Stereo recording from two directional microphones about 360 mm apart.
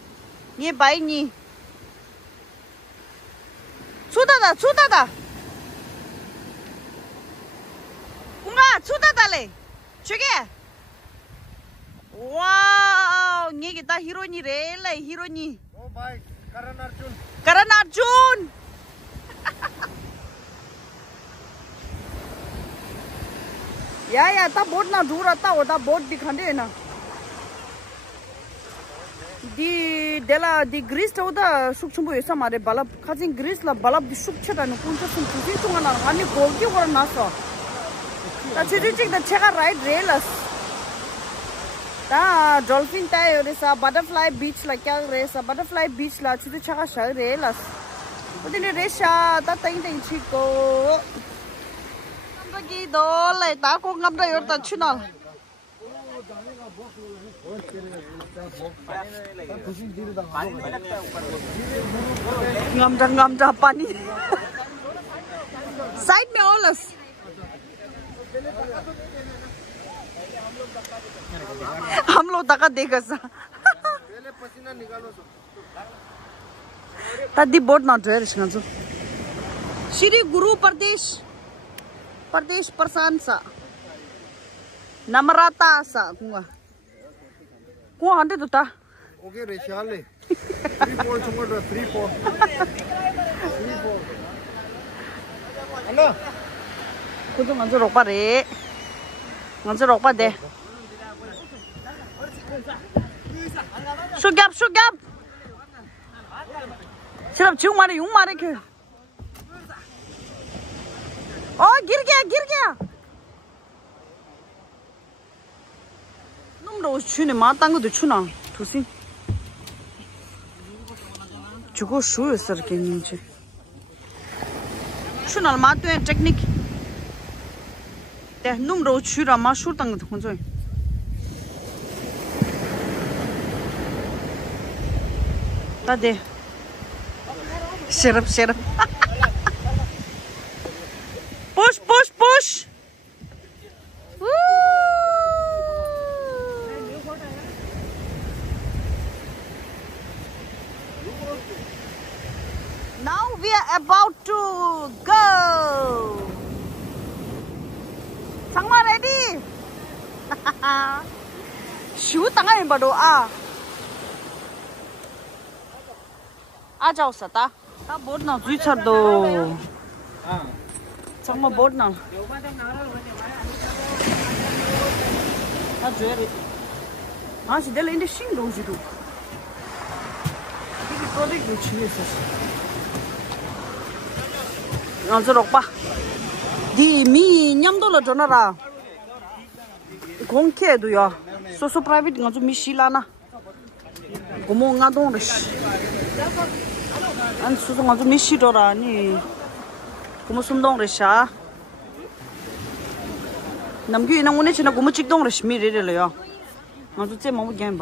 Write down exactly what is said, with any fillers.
你拜你，出到的，出到的，公啊，出到的嘞，去个，哇，你kita hero ni rela hero ni. Oh baik, Karan Arjun. Karan Arjun. या या ता boat ना दूर आता होता बोट दिखाने ना दी देला दी ग्रीस तो उधर सुक्षुम्बु ऐसा मारे बल्ब खासिंग ग्रीस ला बल्ब दी सुक्षता न कौन सा सुक्षुती चुंगा ना हानी गोल्डी वाला नासा ता चीज़ चीज़ ता चेका राइट रेलस ता डॉल्फिन ता ये रेसा बटरफ्लाई बीच ला क्या रेसा बटरफ्लाई बीच ला चीज़ चेका शायद रेलस उधर ने रेसा ता ताइन ताइन Chico cái đó lại ta có ngâm đây ở tận nào ngâm ra ngâm ra pani side में ओलस हम लोग तक देगा सा पहले पसीना निकालो तदी बोट ना ड्राइवर शंजो श्री गुरु प्रदेश प्रदेश प्रशांत सा नम्रता सा कुआ कुआ हंडे तो ता okay रेशाले three four चुंगड़ three four three four hello कुछ मंजूर रोपा रे मंजूर रोपा दे शुगैप शुगैप सिर्फ चुंग मारे यूं मारे के ओ गिर गया गिर गया नम रो छुने मा तांग दु छुना तुसी जुगो शु सर के नीचे छुना मा तो टेक्निक ते नम रो छुरा मा शु तांग दु खंजो ता दे शरफ शरफ push push push now we are about to go Sangma ready shoot tanga bado a a jao sata ta boat na zui char do Sangma boat na. Ah, jewelry. Ah, si dela ainda xing do jiru. Que produto do chinês? Não se ropa. Di mi nyam do la jona ra. Gong ke do ya. So so private ngazu mi shila na. Gomo ngadong rish. An so so ngazu mi shi do ra ni. Como sumdong resha, namgi nang une china como chikdong reshmi re re le ya, ngazu tse mamu game.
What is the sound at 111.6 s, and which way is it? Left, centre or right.
Speech, centre.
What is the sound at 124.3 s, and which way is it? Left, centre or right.
Boat, right.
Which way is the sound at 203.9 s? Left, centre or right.
Centre.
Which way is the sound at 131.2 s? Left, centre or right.
Right.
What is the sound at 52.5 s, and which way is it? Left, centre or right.
Speech, centre.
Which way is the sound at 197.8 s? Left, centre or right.
Centre.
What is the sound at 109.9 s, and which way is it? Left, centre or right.
Waves, centre.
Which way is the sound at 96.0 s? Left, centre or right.
Left.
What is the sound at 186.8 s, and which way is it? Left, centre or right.
A woman's voice, centre.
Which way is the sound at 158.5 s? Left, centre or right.
Centre.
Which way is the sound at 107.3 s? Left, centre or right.
Centre.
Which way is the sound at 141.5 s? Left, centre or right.
Centre.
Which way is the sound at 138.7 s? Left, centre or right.
Centre.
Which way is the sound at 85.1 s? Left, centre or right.
Centre.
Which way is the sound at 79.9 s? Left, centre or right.
Centre.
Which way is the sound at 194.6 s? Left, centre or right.
Centre.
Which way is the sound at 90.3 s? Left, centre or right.
Right.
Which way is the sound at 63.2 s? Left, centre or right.
Centre.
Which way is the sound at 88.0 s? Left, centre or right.
Centre.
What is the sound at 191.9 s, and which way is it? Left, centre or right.
Speech, centre.